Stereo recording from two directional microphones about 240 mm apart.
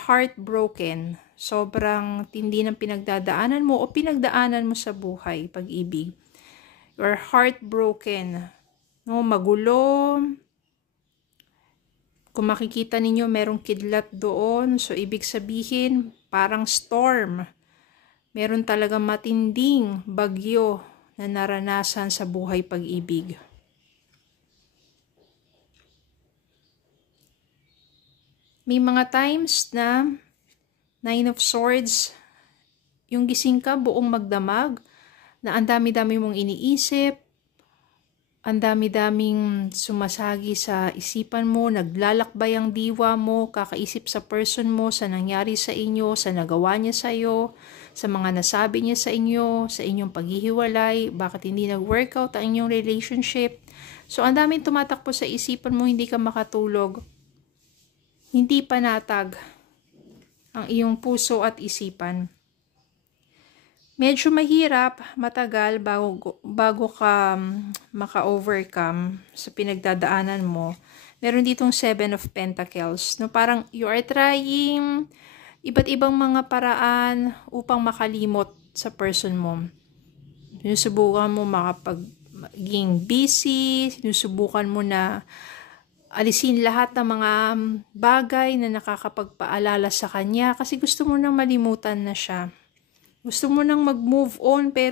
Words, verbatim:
heartbroken, sobrang tindi ng pinagdadaanan mo o pinagdaanan mo sa buhay, pag-ibig. You're heartbroken, no? Magulo. Kung makikita ninyo, merong kidlat doon. So, ibig sabihin, parang storm. Meron talagang matinding bagyo na naranasan sa buhay, pag-ibig. May mga times na Nine of Swords, yung gising ka buong magdamag, na ang dami-dami mong iniisip, ang dami-daming sumasagi sa isipan mo, naglalakbay ang diwa mo, kakaisip sa person mo, sa nangyari sa inyo, sa nagawa niya sa iyo, sa mga nasabi niya sa inyo, sa inyong paghihiwalay, bakit hindi nag-workout ang inyong relationship. So, ang daming tumatakbo sa isipan mo, hindi ka makatulog. Hindi panatag ang iyong puso at isipan. Medyo mahirap, matagal bago, bago ka maka-overcome sa pinagdadaanan mo. Meron ditong Seven of Pentacles. No? Parang you are trying iba't ibang mga paraan upang makalimot sa person mo. Sinusubukan mo makapaging busy, sinusubukan mo na alisin lahat ng mga bagay na nakakapagpaalala sa kanya kasi gusto mo nang malimutan na siya. Gusto mo nang mag-move on pero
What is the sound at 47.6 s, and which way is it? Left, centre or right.
Speech, left.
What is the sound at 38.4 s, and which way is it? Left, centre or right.
Speech, left.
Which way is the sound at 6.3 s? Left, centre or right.
Left.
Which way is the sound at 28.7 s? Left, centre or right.
Left.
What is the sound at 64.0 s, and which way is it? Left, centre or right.
A woman's voice, left.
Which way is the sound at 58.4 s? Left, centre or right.
Left.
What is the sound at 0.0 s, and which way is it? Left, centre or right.
Speech, left.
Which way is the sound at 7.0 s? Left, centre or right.
Left.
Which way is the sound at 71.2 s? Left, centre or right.
Left.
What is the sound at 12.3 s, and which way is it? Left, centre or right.
Speech, left.